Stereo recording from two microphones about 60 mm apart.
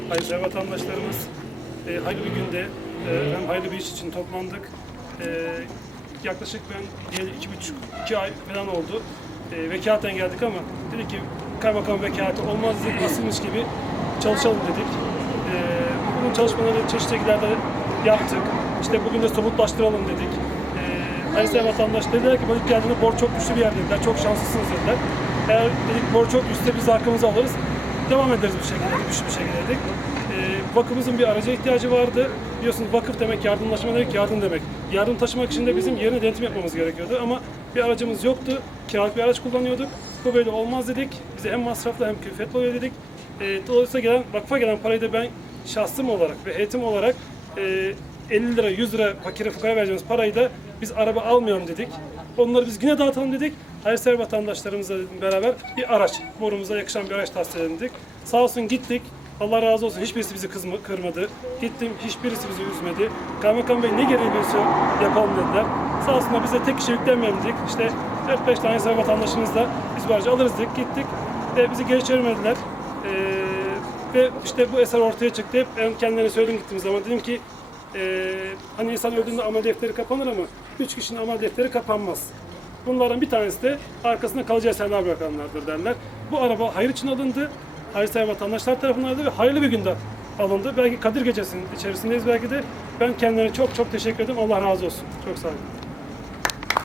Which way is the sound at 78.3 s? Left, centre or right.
Centre.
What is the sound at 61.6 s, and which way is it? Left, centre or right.
Speech, centre.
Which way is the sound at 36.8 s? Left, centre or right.
Centre.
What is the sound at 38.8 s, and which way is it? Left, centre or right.
Vehicle, centre.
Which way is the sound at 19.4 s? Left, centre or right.
Centre.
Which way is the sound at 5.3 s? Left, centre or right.
Centre.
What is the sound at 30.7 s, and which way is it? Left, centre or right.
Speech, centre.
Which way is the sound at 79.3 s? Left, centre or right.
Left.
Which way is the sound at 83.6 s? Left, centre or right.
Centre.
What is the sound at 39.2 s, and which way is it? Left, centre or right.
Speech, centre.